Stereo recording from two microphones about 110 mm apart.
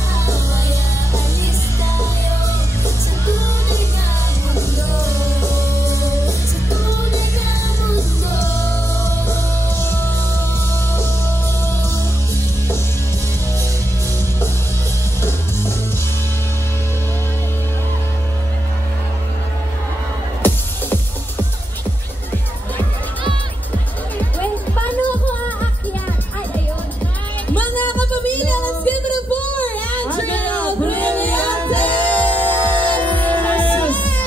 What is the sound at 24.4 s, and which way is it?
Music, 15° left (ahead or behind).